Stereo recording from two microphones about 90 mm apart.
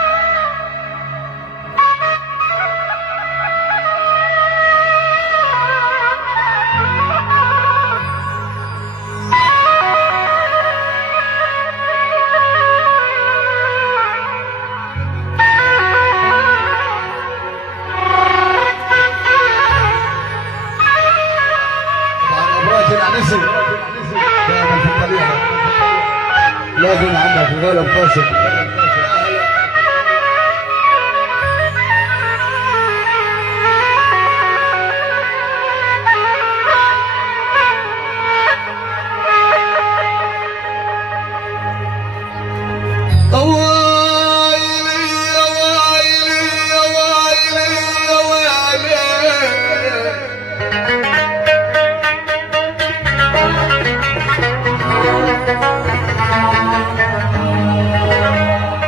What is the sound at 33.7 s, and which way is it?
Music, 5° left (ahead or behind).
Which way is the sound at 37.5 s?
5° left (ahead or behind).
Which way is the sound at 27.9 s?
Centre (ahead or behind).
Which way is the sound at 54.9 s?
15° left (ahead or behind).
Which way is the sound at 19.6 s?
Centre (ahead or behind).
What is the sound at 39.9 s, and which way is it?
Music, centre (ahead or behind).